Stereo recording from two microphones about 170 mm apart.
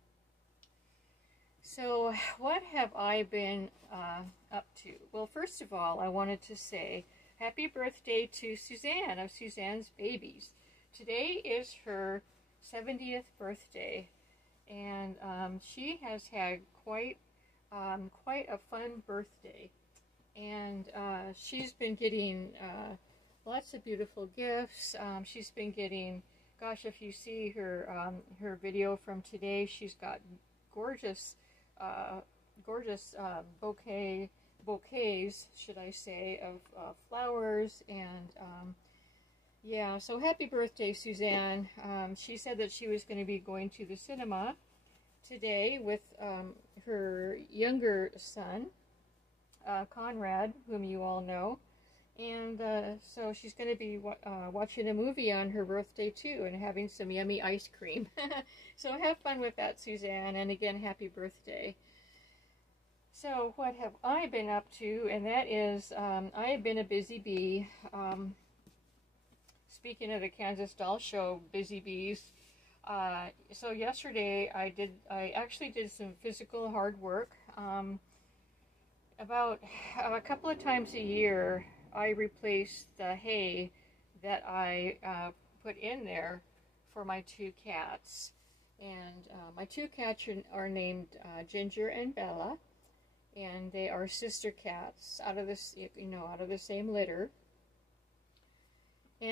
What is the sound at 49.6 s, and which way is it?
A woman's voice, 15° left (ahead or behind).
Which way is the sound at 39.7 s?
20° left (ahead or behind).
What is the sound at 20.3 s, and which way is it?
A woman's voice, 15° left (ahead or behind).